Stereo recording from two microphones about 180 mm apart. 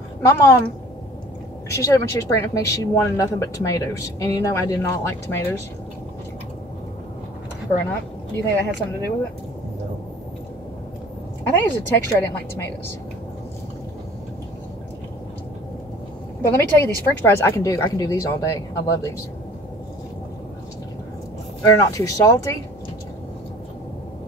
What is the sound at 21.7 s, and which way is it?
Speech, 20° left (ahead or behind).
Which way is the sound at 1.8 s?
15° left (ahead or behind).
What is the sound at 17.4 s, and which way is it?
Speech, 15° left (ahead or behind).